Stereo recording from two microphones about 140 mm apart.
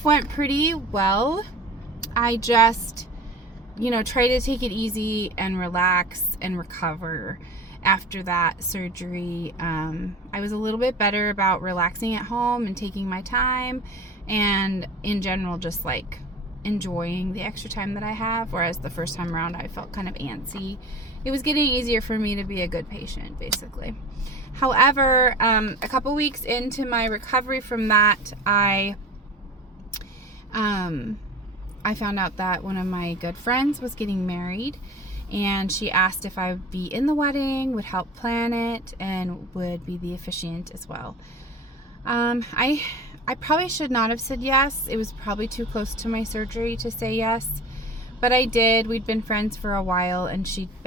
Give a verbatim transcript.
went pretty well. I just, you know, try to take it easy and relax and recover after that surgery. Um, I was a little bit better about relaxing at home and taking my time, and in general just like enjoying the extra time that I have, whereas the first time around I felt kind of antsy. It was getting easier for me to be a good patient, basically. However, um, a couple weeks into my recovery from that, I um, I found out that one of my good friends was getting married, and she asked if I would be in the wedding, would help plan it, and would be the officiant as well. Um, I I probably should not have said yes. It was probably too close to my surgery to say yes, but I did. We'd been friends for a while, and she'd been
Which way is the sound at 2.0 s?
25° left (ahead or behind).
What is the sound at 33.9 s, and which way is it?
A woman's voice, 20° left (ahead or behind).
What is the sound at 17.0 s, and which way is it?
Speech, 20° left (ahead or behind).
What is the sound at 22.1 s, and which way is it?
Speech, 20° left (ahead or behind).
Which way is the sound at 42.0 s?
20° left (ahead or behind).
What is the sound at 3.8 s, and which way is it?
Speech, 20° left (ahead or behind).